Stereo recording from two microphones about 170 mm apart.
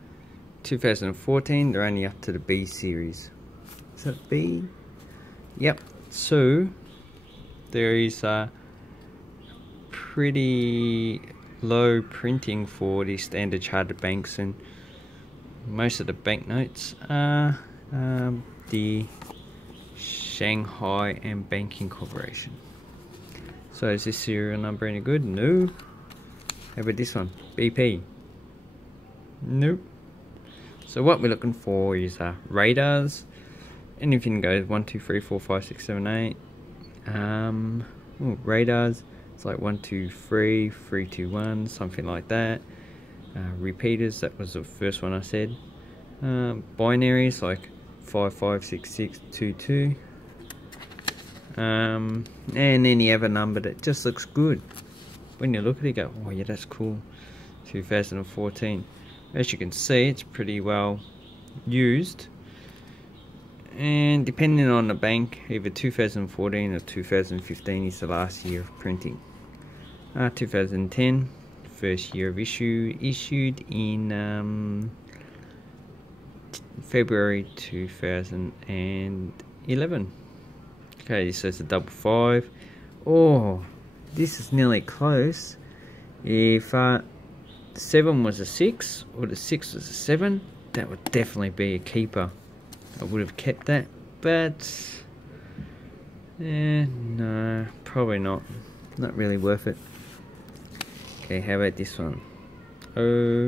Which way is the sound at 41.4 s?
5° left (ahead or behind).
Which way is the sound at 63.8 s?
5° left (ahead or behind).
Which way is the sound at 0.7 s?
5° left (ahead or behind).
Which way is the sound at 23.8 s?
10° left (ahead or behind).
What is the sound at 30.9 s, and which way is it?
Speech, 10° left (ahead or behind).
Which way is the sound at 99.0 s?
20° left (ahead or behind).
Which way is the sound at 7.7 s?
5° left (ahead or behind).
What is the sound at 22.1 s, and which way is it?
Speech, 15° left (ahead or behind).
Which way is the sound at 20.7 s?
5° left (ahead or behind).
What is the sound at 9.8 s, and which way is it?
Speech, 5° left (ahead or behind).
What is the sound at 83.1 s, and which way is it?
Speech, 5° left (ahead or behind).